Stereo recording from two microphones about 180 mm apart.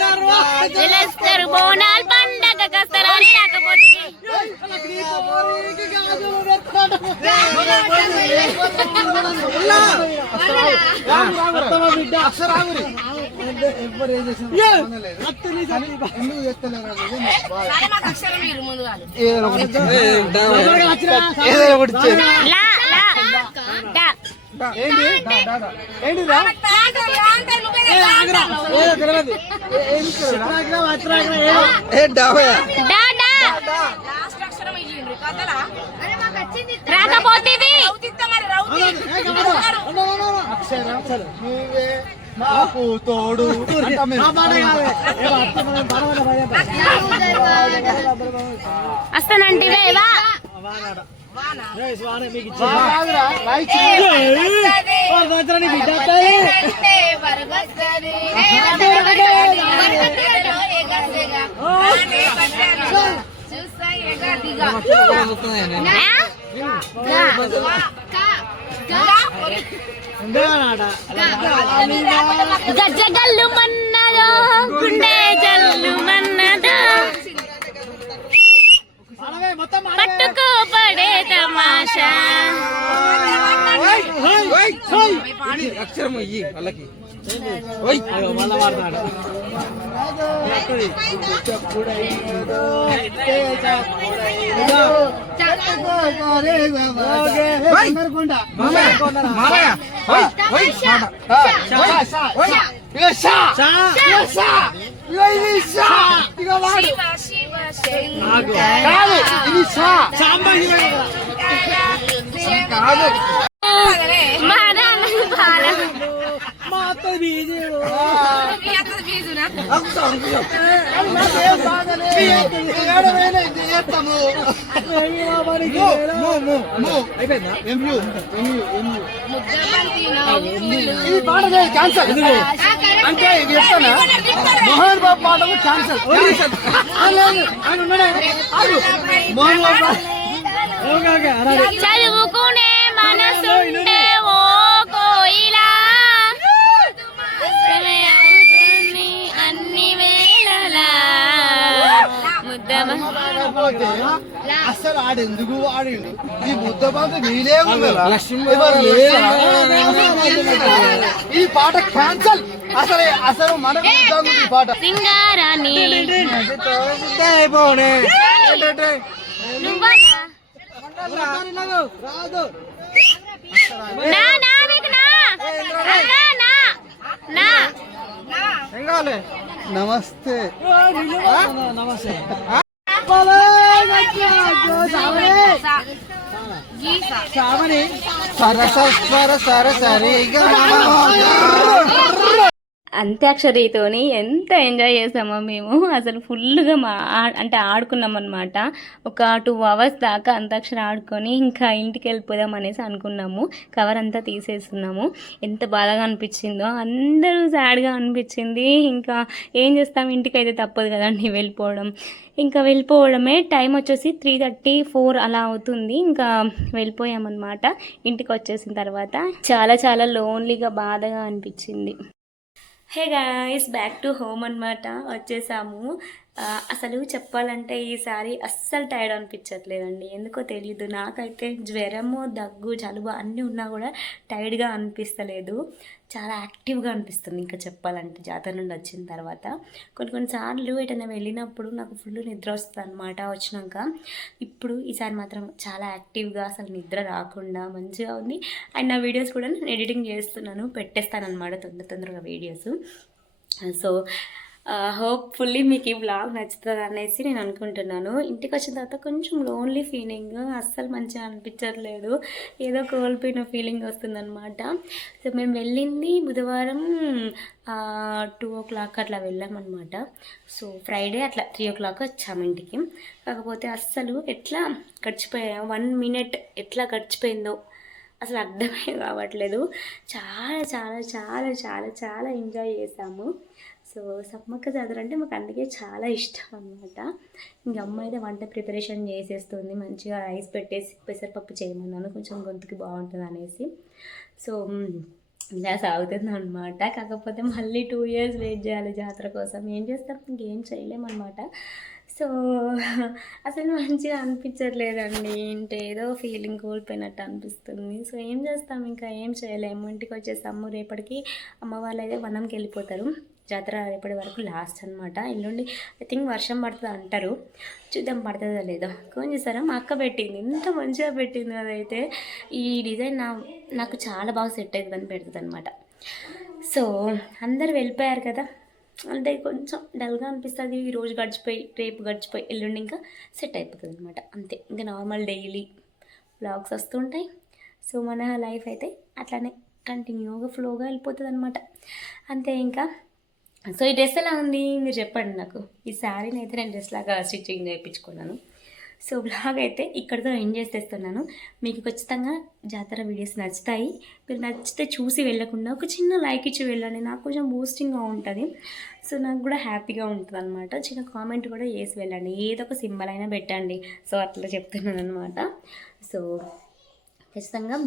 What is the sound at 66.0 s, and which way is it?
A child's voice, 10° left (ahead or behind).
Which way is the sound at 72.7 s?
25° left (ahead or behind).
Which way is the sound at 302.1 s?
Centre (ahead or behind).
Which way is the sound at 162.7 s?
Centre (ahead or behind).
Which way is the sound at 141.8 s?
Centre (ahead or behind).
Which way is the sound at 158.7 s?
35° left (ahead or behind).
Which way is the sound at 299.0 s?
Centre (ahead or behind).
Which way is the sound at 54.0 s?
40° left (ahead or behind).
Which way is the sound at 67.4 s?
30° left (ahead or behind).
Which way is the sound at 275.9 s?
5° left (ahead or behind).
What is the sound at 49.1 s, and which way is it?
A woman's voice, 10° left (ahead or behind).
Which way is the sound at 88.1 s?
50° left (ahead or behind).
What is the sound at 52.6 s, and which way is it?
Speech, 10° right (ahead or behind).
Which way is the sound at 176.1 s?
10° left (ahead or behind).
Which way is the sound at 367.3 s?
5° left (ahead or behind).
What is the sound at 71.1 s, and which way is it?
Speech, 70° left (ahead or behind).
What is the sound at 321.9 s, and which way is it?
A woman's voice, centre (ahead or behind).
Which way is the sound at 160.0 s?
45° left (ahead or behind).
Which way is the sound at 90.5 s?
50° left (ahead or behind).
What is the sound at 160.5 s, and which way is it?
Speech, 60° left (ahead or behind).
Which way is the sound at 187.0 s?
55° left (ahead or behind).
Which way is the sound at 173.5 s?
Centre (ahead or behind).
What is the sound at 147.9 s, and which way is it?
Child singing, 25° right (ahead or behind).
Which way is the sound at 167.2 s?
30° left (ahead or behind).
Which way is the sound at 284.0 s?
Centre (ahead or behind).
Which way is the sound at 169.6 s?
20° left (ahead or behind).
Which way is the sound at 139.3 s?
5° left (ahead or behind).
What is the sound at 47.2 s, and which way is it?
Chatter, 70° left (ahead or behind).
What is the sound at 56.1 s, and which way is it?
Speech, 30° left (ahead or behind).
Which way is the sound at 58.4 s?
65° left (ahead or behind).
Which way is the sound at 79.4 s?
40° left (ahead or behind).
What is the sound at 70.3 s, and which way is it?
Speech, 40° left (ahead or behind).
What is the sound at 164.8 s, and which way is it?
Speech, centre (ahead or behind).